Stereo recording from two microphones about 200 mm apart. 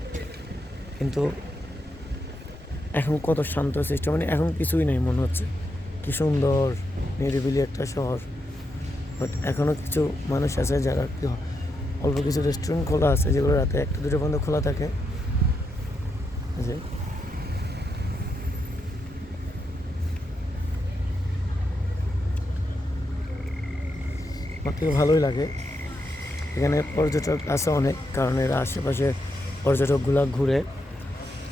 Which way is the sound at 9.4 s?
10° left (ahead or behind).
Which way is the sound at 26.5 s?
15° left (ahead or behind).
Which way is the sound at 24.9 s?
20° left (ahead or behind).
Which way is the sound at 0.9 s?
5° right (ahead or behind).